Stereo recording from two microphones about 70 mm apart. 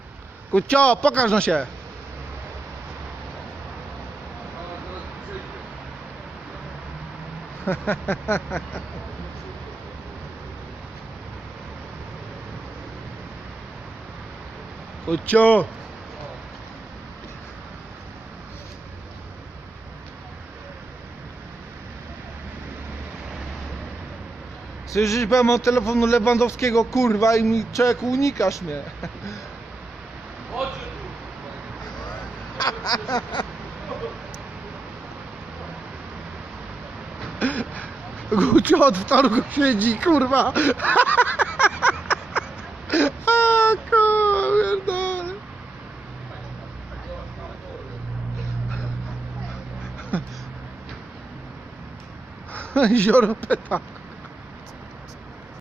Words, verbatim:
Kucio, pokaż no się. Kucio. Słyszysz, bo ja mam telefonu Lewandowskiego, kurwa, i mi, człowieku, unikasz mnie. Chodź tu. Guciot w targu siedzi, kurwa. A kurwa. Jezioro Pepa.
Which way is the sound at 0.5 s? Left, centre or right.
Centre.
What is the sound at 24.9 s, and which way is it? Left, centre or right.
A man's voice, left.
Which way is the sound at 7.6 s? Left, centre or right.
Left.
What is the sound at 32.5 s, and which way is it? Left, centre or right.
Speech, left.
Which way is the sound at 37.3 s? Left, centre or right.
Left.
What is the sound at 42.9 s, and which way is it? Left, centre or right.
Wail, left.